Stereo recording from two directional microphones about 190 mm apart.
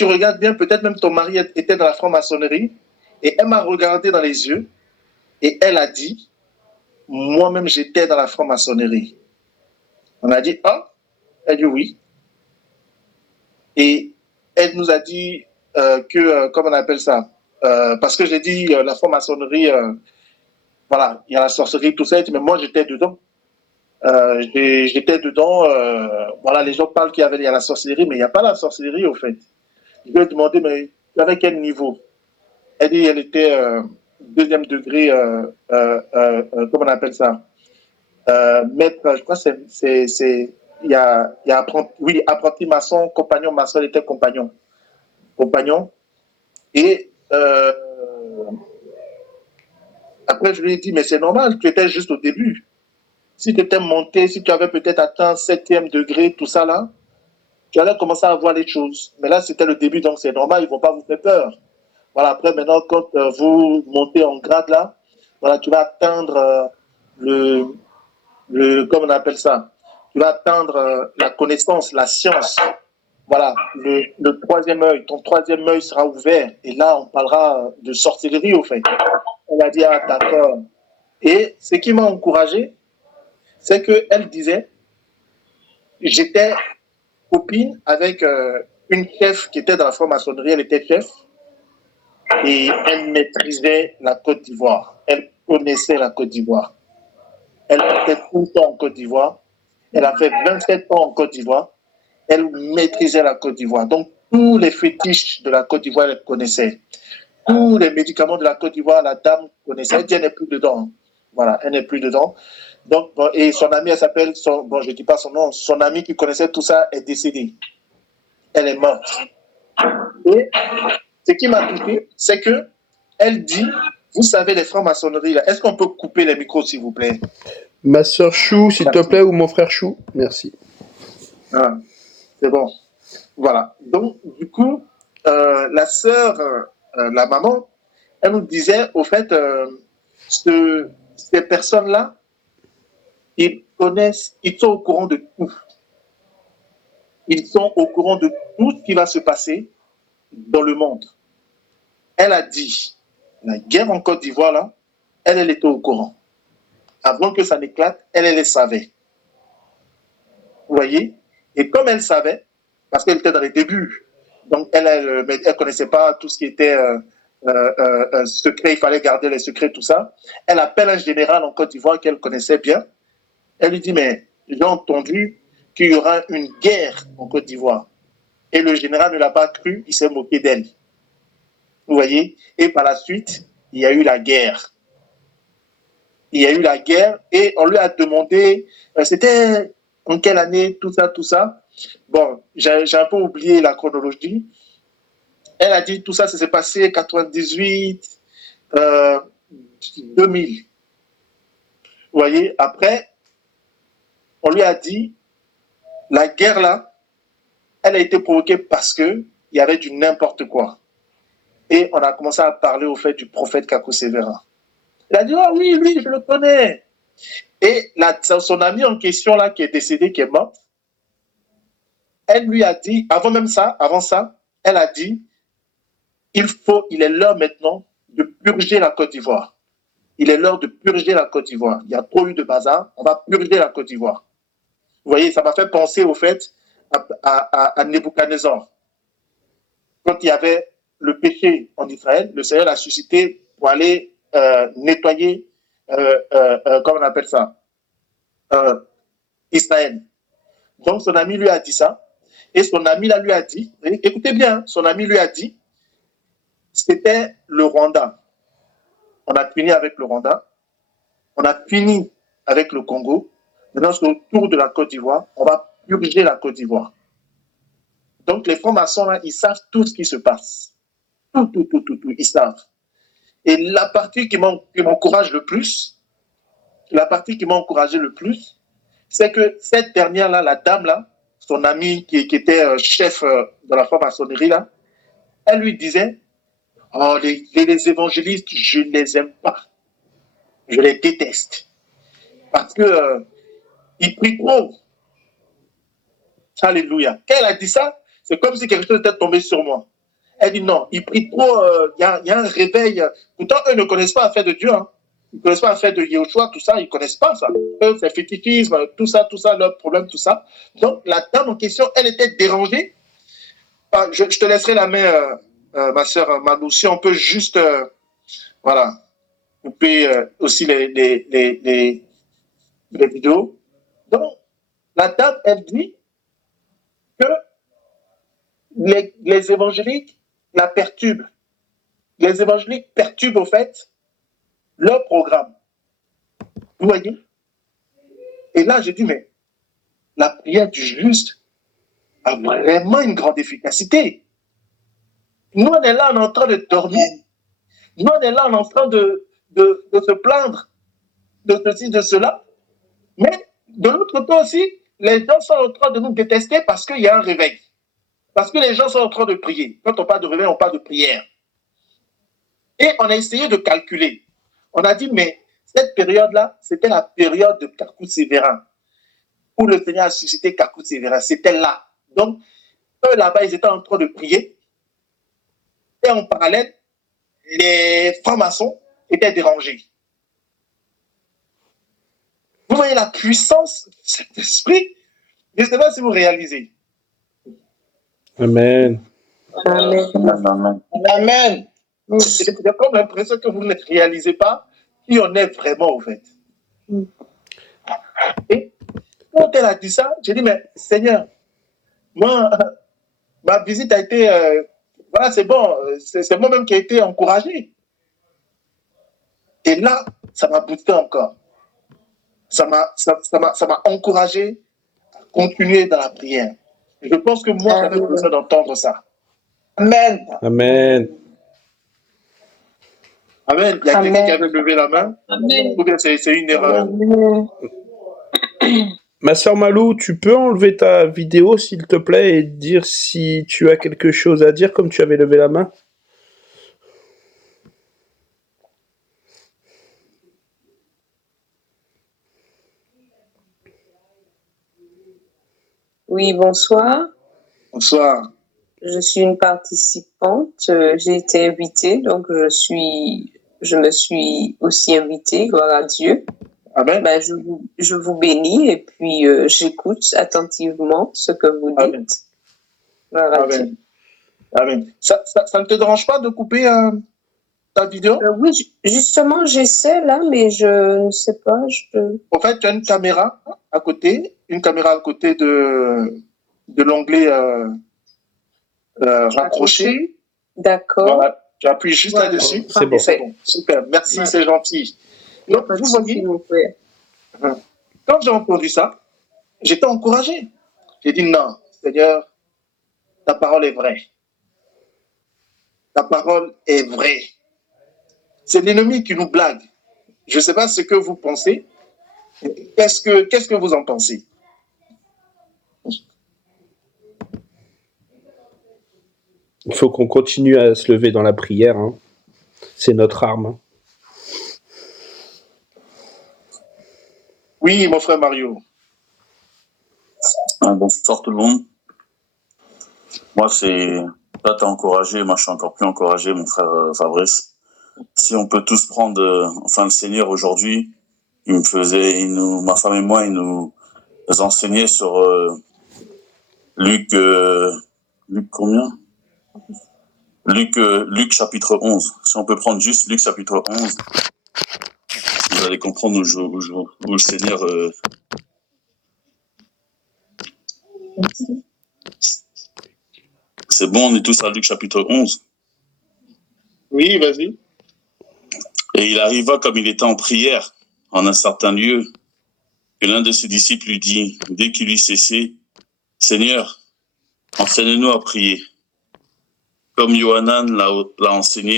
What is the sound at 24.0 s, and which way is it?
Speech, 30° right (ahead or behind).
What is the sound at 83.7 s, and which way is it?
Speech, 25° right (ahead or behind).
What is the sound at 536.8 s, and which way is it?
Speech, 25° right (ahead or behind).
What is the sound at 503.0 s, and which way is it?
Speech, 50° left (ahead or behind).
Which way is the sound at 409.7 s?
25° right (ahead or behind).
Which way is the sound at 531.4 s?
25° right (ahead or behind).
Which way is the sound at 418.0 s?
30° right (ahead or behind).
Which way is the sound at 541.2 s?
25° right (ahead or behind).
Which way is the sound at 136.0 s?
50° left (ahead or behind).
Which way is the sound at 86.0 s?
25° right (ahead or behind).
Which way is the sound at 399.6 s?
25° right (ahead or behind).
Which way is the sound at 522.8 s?
50° left (ahead or behind).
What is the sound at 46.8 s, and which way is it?
Speech, 25° right (ahead or behind).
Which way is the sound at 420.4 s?
15° right (ahead or behind).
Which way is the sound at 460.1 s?
25° right (ahead or behind).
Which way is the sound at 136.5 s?
35° right (ahead or behind).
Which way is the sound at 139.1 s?
30° right (ahead or behind).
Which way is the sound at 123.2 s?
25° right (ahead or behind).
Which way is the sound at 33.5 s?
25° right (ahead or behind).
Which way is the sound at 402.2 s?
25° right (ahead or behind).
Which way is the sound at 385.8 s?
25° right (ahead or behind).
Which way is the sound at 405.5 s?
25° right (ahead or behind).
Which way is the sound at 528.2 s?
25° right (ahead or behind).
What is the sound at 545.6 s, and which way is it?
Speech, 40° left (ahead or behind).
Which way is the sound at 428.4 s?
50° left (ahead or behind).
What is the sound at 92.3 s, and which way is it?
Speech, 25° right (ahead or behind).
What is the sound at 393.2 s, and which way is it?
Speech, 25° right (ahead or behind).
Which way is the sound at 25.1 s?
25° right (ahead or behind).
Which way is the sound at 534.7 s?
25° right (ahead or behind).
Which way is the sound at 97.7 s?
25° right (ahead or behind).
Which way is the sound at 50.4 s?
25° right (ahead or behind).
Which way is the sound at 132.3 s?
25° right (ahead or behind).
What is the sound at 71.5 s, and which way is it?
Speech, 25° right (ahead or behind).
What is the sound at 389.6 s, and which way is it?
Speech, 25° right (ahead or behind).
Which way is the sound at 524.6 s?
25° right (ahead or behind).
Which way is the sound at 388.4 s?
10° right (ahead or behind).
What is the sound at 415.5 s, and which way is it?
Speech, 25° right (ahead or behind).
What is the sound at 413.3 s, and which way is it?
Speech, 30° right (ahead or behind).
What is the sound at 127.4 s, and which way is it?
Speech, 15° right (ahead or behind).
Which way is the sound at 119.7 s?
25° right (ahead or behind).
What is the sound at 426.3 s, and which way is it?
Speech, 25° right (ahead or behind).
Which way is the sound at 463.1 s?
25° right (ahead or behind).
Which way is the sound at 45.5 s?
25° right (ahead or behind).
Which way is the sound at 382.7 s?
25° right (ahead or behind).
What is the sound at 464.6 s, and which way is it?
Speech, 25° right (ahead or behind).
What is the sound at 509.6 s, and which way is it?
Speech, 15° right (ahead or behind).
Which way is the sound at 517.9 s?
25° right (ahead or behind).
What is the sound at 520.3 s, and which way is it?
Speech, 30° right (ahead or behind).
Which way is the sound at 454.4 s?
25° right (ahead or behind).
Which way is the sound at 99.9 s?
25° right (ahead or behind).